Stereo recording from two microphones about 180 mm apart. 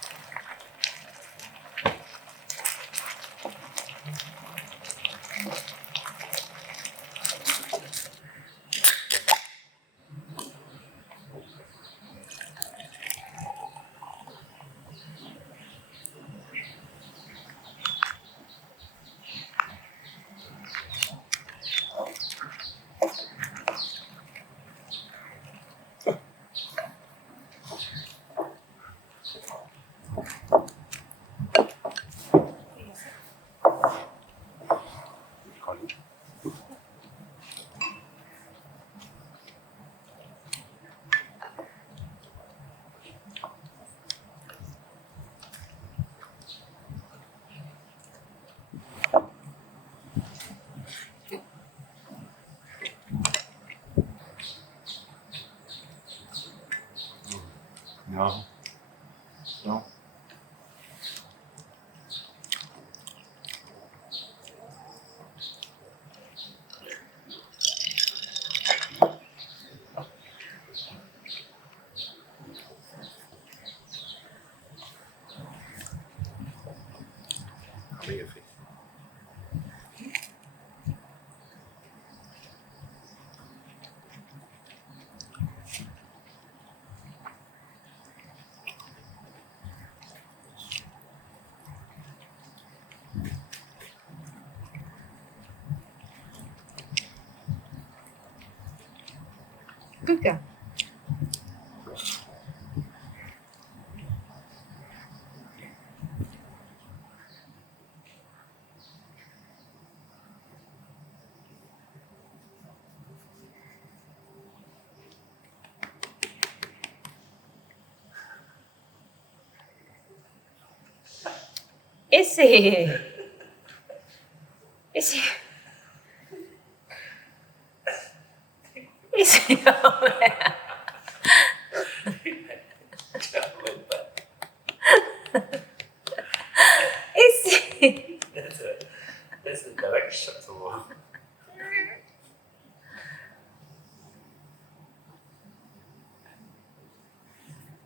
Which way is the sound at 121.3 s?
15° right (ahead or behind).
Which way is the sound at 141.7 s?
10° right (ahead or behind).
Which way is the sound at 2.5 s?
Centre (ahead or behind).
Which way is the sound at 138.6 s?
15° right (ahead or behind).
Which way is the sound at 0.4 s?
5° right (ahead or behind).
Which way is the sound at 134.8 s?
Centre (ahead or behind).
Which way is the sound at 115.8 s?
45° left (ahead or behind).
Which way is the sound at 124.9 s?
Centre (ahead or behind).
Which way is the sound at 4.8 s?
Centre (ahead or behind).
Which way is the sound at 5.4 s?
Centre (ahead or behind).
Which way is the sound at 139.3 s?
Centre (ahead or behind).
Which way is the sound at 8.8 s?
5° left (ahead or behind).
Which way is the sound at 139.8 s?
10° right (ahead or behind).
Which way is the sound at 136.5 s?
Centre (ahead or behind).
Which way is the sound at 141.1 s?
Centre (ahead or behind).